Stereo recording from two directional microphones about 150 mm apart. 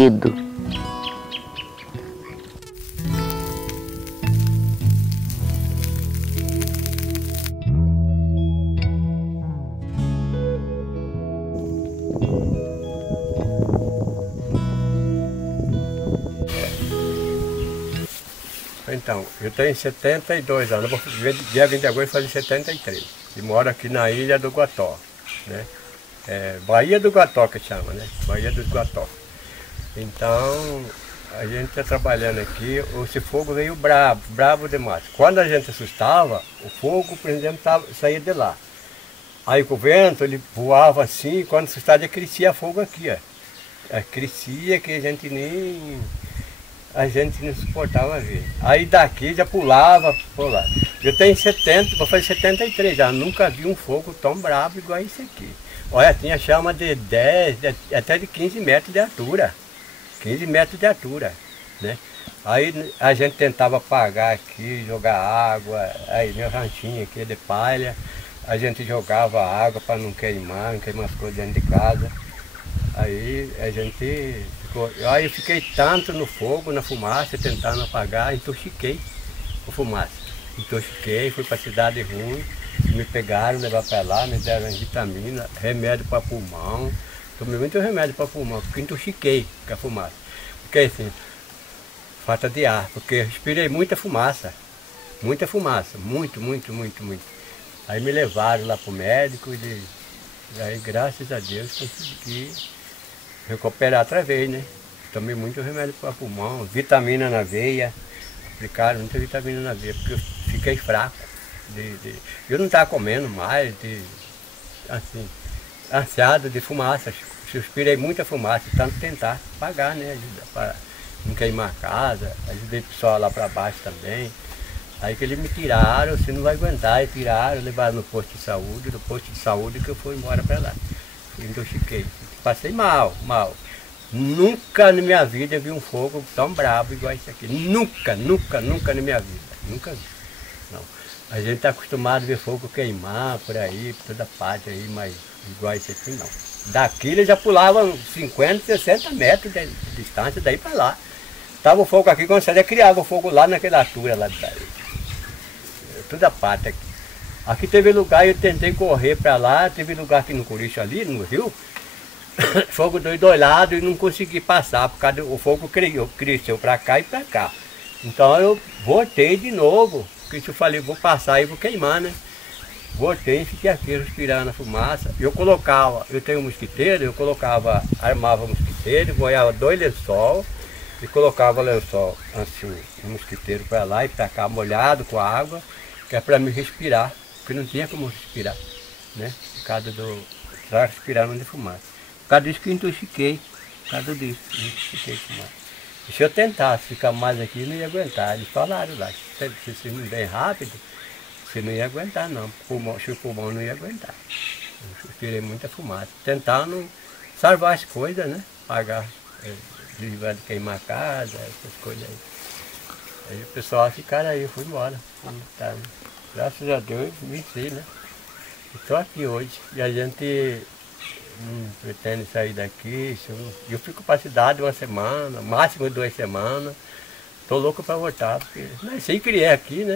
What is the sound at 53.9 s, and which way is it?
Speech, 15° right (ahead or behind).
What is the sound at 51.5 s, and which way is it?
Speech, 20° right (ahead or behind).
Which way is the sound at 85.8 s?
20° right (ahead or behind).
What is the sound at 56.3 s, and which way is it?
Speech, 20° right (ahead or behind).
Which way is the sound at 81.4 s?
20° right (ahead or behind).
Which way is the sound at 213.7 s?
15° right (ahead or behind).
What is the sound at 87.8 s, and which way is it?
Speech, 15° right (ahead or behind).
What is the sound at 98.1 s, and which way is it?
Speech, 15° right (ahead or behind).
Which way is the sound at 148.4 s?
15° right (ahead or behind).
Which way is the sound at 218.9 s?
15° right (ahead or behind).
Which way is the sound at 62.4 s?
15° right (ahead or behind).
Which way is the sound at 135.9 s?
10° right (ahead or behind).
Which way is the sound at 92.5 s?
30° right (ahead or behind).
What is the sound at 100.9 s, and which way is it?
Speech, 15° right (ahead or behind).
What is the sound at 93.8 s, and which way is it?
Speech, 15° right (ahead or behind).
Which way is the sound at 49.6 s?
10° right (ahead or behind).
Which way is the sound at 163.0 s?
20° right (ahead or behind).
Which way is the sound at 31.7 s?
20° right (ahead or behind).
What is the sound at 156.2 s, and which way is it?
Speech, 20° right (ahead or behind).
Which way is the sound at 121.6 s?
15° right (ahead or behind).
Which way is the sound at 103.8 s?
20° right (ahead or behind).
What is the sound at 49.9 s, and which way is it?
Speech, 25° right (ahead or behind).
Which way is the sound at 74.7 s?
20° right (ahead or behind).